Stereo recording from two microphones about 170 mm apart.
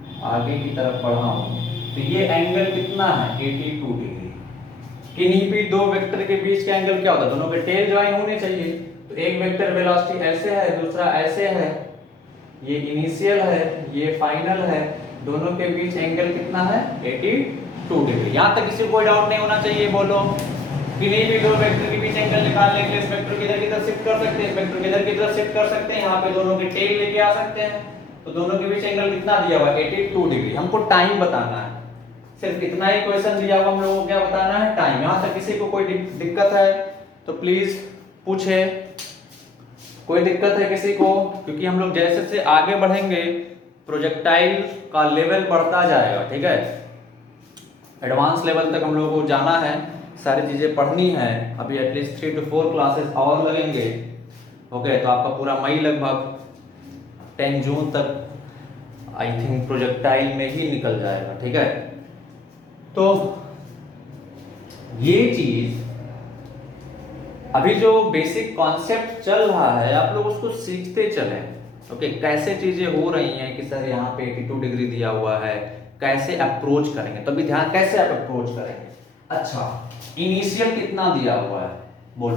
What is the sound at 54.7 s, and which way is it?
A man's voice, 20° right (ahead or behind).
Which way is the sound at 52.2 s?
5° left (ahead or behind).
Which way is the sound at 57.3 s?
15° left (ahead or behind).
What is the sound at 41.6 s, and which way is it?
A man's voice, 10° right (ahead or behind).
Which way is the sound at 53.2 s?
15° right (ahead or behind).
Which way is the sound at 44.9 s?
10° right (ahead or behind).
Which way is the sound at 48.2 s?
10° right (ahead or behind).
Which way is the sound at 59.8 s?
15° right (ahead or behind).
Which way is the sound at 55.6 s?
10° right (ahead or behind).